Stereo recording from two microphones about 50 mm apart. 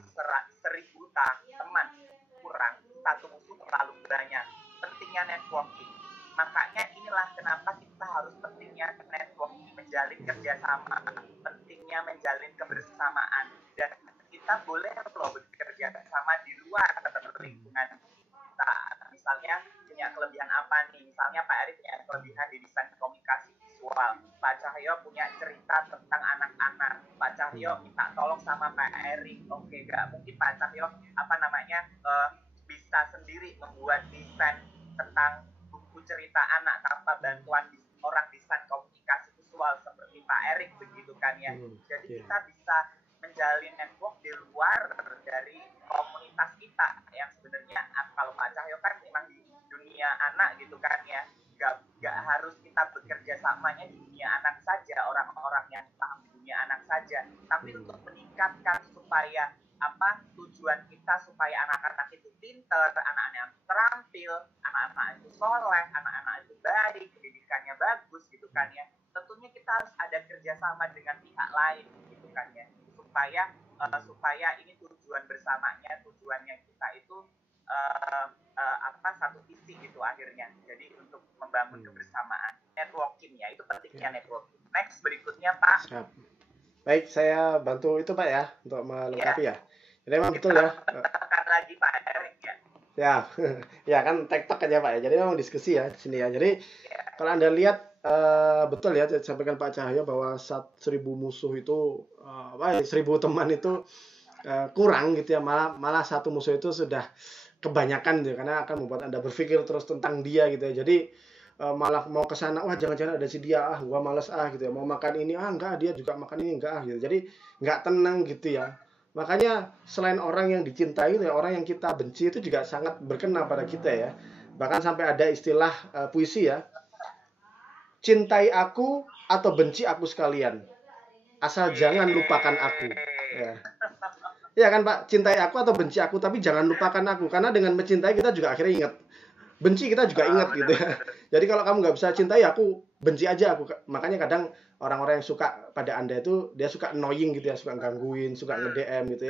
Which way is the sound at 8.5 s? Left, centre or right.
Centre.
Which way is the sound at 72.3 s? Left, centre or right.
Centre.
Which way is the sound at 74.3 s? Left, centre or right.
Centre.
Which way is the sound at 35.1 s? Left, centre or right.
Centre.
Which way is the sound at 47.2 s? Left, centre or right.
Centre.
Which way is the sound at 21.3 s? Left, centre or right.
Centre.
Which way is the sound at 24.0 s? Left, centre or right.
Centre.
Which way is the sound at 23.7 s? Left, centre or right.
Right.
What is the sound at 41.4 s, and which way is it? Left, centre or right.
Speech, centre.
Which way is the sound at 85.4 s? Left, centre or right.
Centre.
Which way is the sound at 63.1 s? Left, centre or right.
Centre.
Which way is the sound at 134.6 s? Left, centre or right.
Centre.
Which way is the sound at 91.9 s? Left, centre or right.
Centre.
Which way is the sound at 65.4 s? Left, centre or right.
Centre.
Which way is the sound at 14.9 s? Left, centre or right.
Centre.